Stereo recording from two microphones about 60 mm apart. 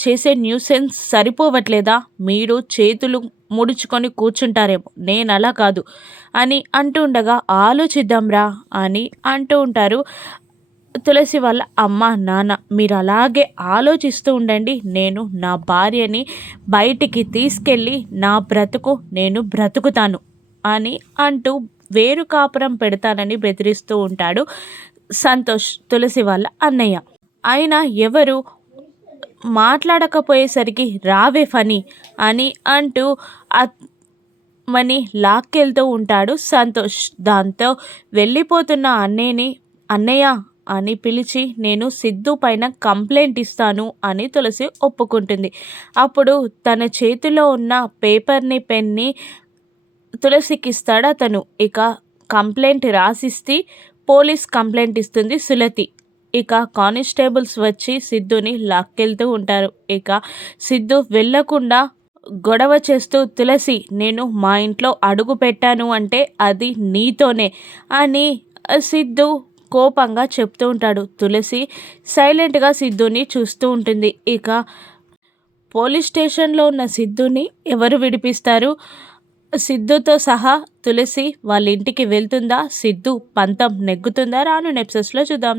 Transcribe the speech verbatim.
చేసే న్యూసెన్స్ సరిపోవట్లేదా? మీరు చేతులు ముడుచుకొని కూర్చుంటారేమో, నేను అలా కాదు అని అంటూ ఉండగా ఆలోచిద్దాంరా అని అంటూ ఉంటారు తులసి వాళ్ళ అమ్మ నాన్న. మీరు అలాగే ఆలోచిస్తూ ఉండండి, నేను నా భార్యని బయటికి తీసుకెళ్ళి నా బ్రతుకు నేను బ్రతుకుతాను అని అంటూ వేరు కాపురం పెడతానని బెదిరిస్తూ ఉంటాడు సంతోష్ తులసి వాళ్ళ అన్నయ్య. అయినా ఎవరు మాట్లాడకపోయేసరికి రావే ఫనీ అని అంటూ మని లాక్కెళ్తూ ఉంటాడు సంతోష్. దాంతో వెళ్ళిపోతున్న అన్నయ్యని అన్నయ్య అని పిలిచి నేను సిద్ధు పైన కంప్లైంట్ ఇస్తాను అని తులసి ఒప్పుకుంటుంది. అప్పుడు తన చేతిలో ఉన్న పేపర్ని పెన్ని తులసికి ఇస్తాడు అతను. ఇక కంప్లైంట్ రాసిస్తే పోలీస్ కంప్లైంట్ ఇస్తుంది సులతి. ఇక కానిస్టేబుల్స్ వచ్చి సిద్ధుని లాక్కెళ్తూ ఉంటారు. ఇక సిద్ధు వెళ్ళకుండా గొడవ చేస్తూ తులసి నేను మా ఇంట్లో అడుగు పెట్టాను అంటే అది నీతోనే అని సిద్ధు కోపంగా చెప్తూ ఉంటాడు. తులసి సైలెంట్గా సిద్ధుని చూస్తూ ఉంటుంది. ఇక పోలీస్ స్టేషన్లో ఉన్న సిద్ధుని ఎవరు విడిపిస్తారు? సిద్ధుతో సహా తులసి వాళ్ళ ఇంటికి వెళ్తుందా? సిద్ధు పంతం నెగ్గుతుందా? రాను ఎపిసోడ్స్లో చూద్దాం.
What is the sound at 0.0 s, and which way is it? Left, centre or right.
A woman's voice, right.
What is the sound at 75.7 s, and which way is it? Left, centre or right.
A woman's voice, right.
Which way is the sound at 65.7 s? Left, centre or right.
Centre.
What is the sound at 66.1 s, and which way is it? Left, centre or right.
A woman's voice, right.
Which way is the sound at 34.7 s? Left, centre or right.
Right.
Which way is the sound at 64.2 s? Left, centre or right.
Right.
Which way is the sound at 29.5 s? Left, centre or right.
Right.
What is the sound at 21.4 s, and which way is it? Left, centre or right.
Speech, right.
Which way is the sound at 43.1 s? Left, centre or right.
Right.